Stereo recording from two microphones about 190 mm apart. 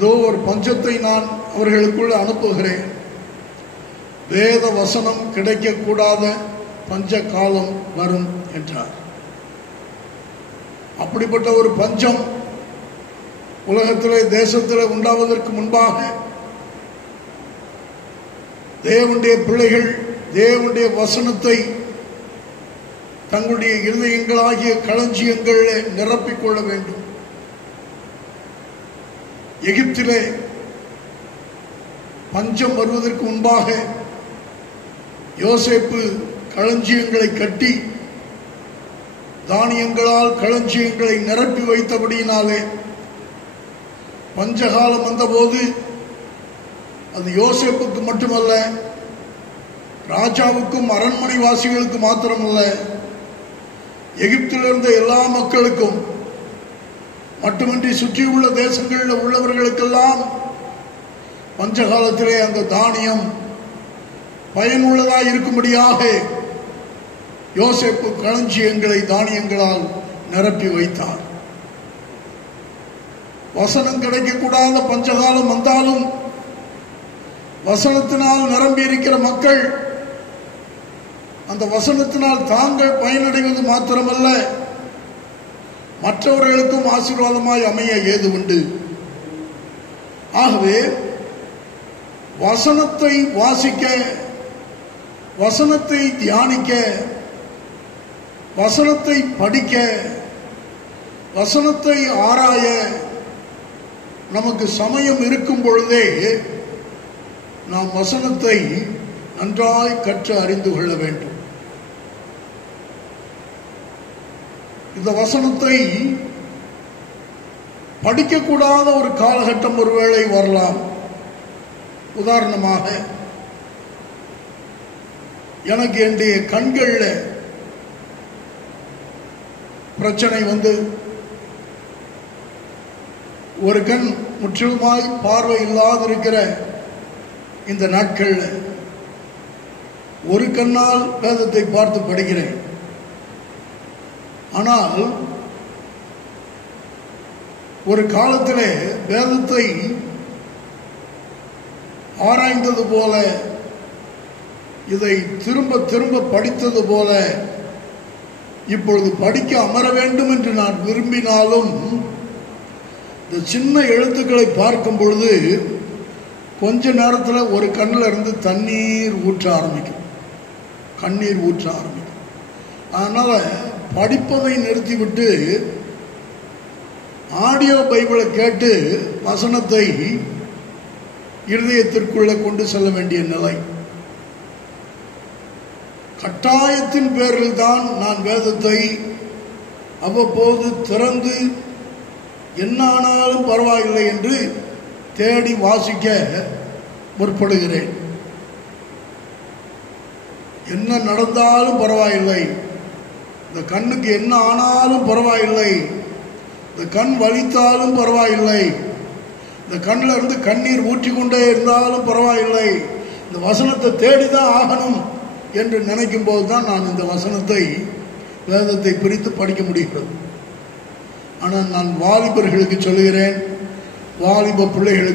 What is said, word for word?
ஒரு பஞ்சத்தை நான் அவர்களுக்குள் அனுப்புகிறேன். வேத வசனம் கிடைக்கக்கூடாத பஞ்ச காலம் வரும் என்றார். அப்படிப்பட்ட ஒரு பஞ்சம் உலகத்திலே தேசத்திலே உண்டாவதற்கு முன்பாக தேவனுடைய பிள்ளைகள் தேவனுடைய வசனத்தை தங்களுடைய இருதயங்களாகிய களஞ்சியங்களிலே நிரப்பிக்கொள்ள வேண்டும். எகிப்திலே பஞ்சம் வருவதற்கு முன்பாக யோசேப்பு களஞ்சியங்களை கட்டி தானியங்களால் களஞ்சியங்களை நிரப்பி வைத்தபடியினாலே பஞ்சகாலம் வந்தபோது அது யோசேப்புக்கு மட்டுமல்ல, ராஜாவுக்கும் அரண்மனை வாசிகளுக்கு மாத்திரமல்ல, எகிப்திலிருந்த எல்லா மக்களுக்கும் மட்டுமின்றி சுற்றியுள்ள தேசங்களில் உள்ளவர்களுக்கெல்லாம் பஞ்சகாலத்திலே அந்த தானியம் பயனுள்ளதாக இருக்கும்படியாக யோசேப்பு களஞ்சியங்களை தானியங்களால் நிரப்பி வைத்தார். வசனம் கிடைக்கக்கூடாத பஞ்சகாலம் வந்தாலும் வசனத்தினால் நிரம்பி இருக்கிற மக்கள் அந்த வசனத்தினால் தாங்கள் பயனடைவது மாத்திரமல்ல, மற்றவர்களுக்கும் ஆசீர்வாதமாய் அமைய ஏது உண்டு. ஆகவே வசனத்தை வாசிக்க, வசனத்தை தியானிக்க, வசனத்தை படிக்க, வசனத்தை ஆராய நமக்கு சமயம் இருக்கும் பொழுதே நாம் வசனத்தை நன்றாய் கற்று அறிந்து கொள்ள வேண்டும். இந்த வசனத்தை படிக்கக்கூடாத ஒரு காலகட்டம் ஒருவேளை வரலாம். உதாரணமாக, எனக்கு என்னுடைய கண்கள்ல பிரச்சனை வந்து ஒரு கண் முற்றிலுமாய் பார்வை இல்லாதிருக்கிற இந்த நாட்கள்ல ஒரு கண்ணால் வேதத்தை பார்த்து படிக்கிறேன். ஆனால் ஒரு காலத்திலே வேதத்தை ஆராய்ந்தது போல, இதை திரும்ப திரும்ப படித்தது போல இப்பொழுது படிக்க அமர வேண்டும் என்று நான் விரும்பினாலும் இந்த சின்ன எழுத்துக்களை பார்க்கும் பொழுது கொஞ்ச நேரத்தில் ஒரு கண்ணில் இருந்து தண்ணீர் ஊற்ற ஆரம்பிக்கும், கண்ணீர் ஊற்ற ஆரம்பிக்கும். அதனால படிப்பதை நிறுத்திவிட்டு ஆடியோ பைபிளை கேட்டு வசனத்தை இருதயத்திற்குள்ள கொண்டு செல்ல வேண்டிய நிலை. கட்டாயத்தின் பேரில் தான் நான் வேதத்தை அவ்வப்போது திறந்து என்ன ஆனாலும் பரவாயில்லை என்று தேடி வாசிக்க முற்படுகிறேன். என்ன நடந்தாலும் பரவாயில்லை, இந்த கண்ணுக்கு என்ன ஆனாலும் பரவாயில்லை, இந்த கண் வலித்தாலும் பரவாயில்லை, இந்த கண்ணில் இருந்து கண்ணீர் ஊற்றிக்கொண்டே இருந்தாலும் பரவாயில்லை, இந்த வசனத்தை தேடிதான் ஆகணும் என்று நினைக்கும் போது தான் நான் இந்த வசனத்தை வேதத்தை பிரித்து படிக்க முடிகிறது. ஆனால் நான் வாலிபர்களுக்கு சொல்லுகிறேன், வாலிப பிள்ளைகளுக்கு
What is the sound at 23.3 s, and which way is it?
A man's voice, 55° left (ahead or behind).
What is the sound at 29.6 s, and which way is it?
A man's voice, 55° left (ahead or behind).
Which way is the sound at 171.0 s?
55° left (ahead or behind).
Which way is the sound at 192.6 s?
55° left (ahead or behind).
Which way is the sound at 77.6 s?
55° left (ahead or behind).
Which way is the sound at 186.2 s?
55° left (ahead or behind).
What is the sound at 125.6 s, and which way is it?
A man's voice, 55° left (ahead or behind).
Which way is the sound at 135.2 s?
55° left (ahead or behind).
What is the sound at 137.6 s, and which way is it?
A man's voice, 55° left (ahead or behind).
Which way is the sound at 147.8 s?
55° left (ahead or behind).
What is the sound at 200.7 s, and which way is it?
A man's voice, 55° left (ahead or behind).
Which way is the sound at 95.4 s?
55° left (ahead or behind).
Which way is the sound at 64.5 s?
55° left (ahead or behind).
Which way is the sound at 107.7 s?
55° left (ahead or behind).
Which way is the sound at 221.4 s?
55° left (ahead or behind).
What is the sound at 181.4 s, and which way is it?
A man's voice, 55° left (ahead or behind).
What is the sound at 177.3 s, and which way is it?
A man's voice, 55° left (ahead or behind).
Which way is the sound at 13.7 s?
55° left (ahead or behind).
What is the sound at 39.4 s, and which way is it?
A man's voice, 55° left (ahead or behind).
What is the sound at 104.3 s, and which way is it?
A man's voice, 55° left (ahead or behind).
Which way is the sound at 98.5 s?
55° left (ahead or behind).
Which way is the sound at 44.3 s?
55° left (ahead or behind).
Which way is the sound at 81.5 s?
55° left (ahead or behind).